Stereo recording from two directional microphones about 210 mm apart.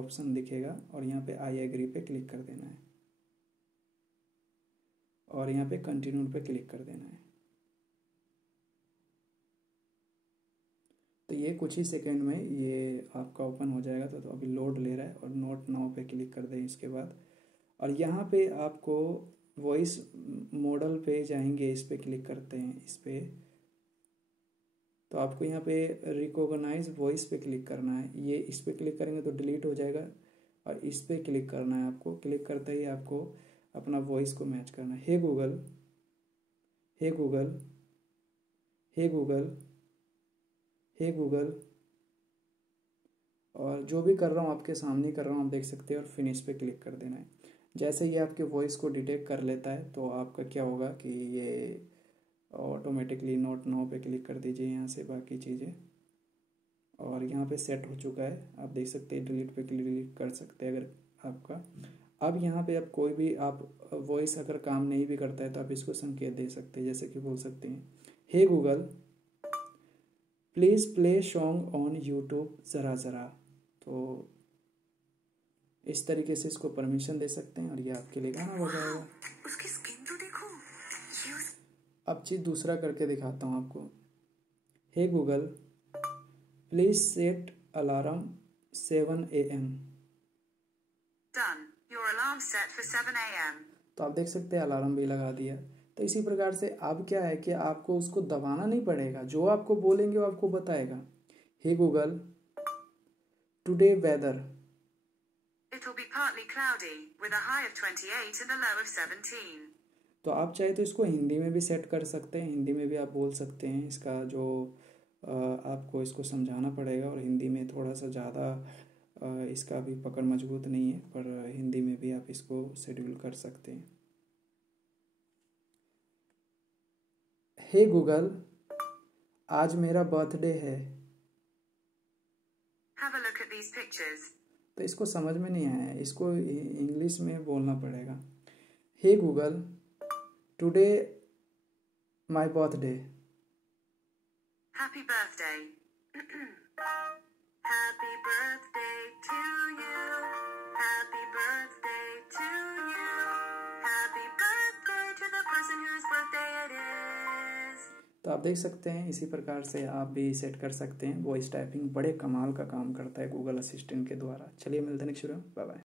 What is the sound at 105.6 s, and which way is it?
Speech, 10° right (ahead or behind).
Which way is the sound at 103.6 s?
15° right (ahead or behind).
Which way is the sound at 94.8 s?
20° right (ahead or behind).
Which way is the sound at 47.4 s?
25° right (ahead or behind).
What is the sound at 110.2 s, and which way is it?
Speech, 30° right (ahead or behind).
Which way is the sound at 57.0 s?
30° right (ahead or behind).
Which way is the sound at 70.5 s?
30° right (ahead or behind).